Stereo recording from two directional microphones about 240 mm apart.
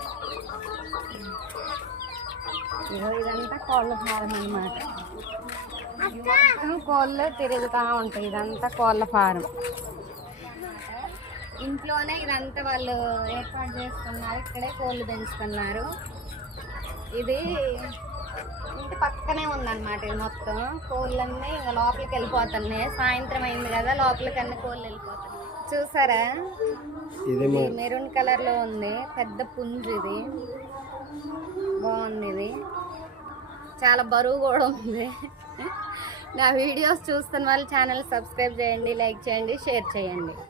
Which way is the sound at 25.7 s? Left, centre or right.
Centre.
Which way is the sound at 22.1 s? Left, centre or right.
Centre.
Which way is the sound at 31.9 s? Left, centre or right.
Centre.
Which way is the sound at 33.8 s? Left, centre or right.
Centre.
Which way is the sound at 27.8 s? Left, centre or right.
Centre.